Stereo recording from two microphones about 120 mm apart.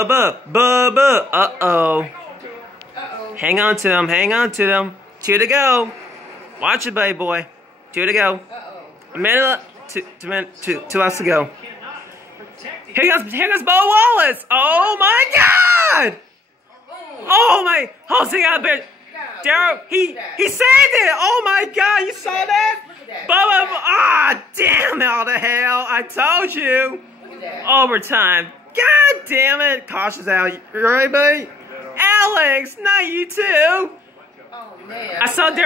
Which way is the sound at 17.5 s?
15° right (ahead or behind).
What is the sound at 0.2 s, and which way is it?
A man's voice, 25° right (ahead or behind).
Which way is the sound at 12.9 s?
20° right (ahead or behind).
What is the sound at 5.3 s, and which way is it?
A man's voice, 25° right (ahead or behind).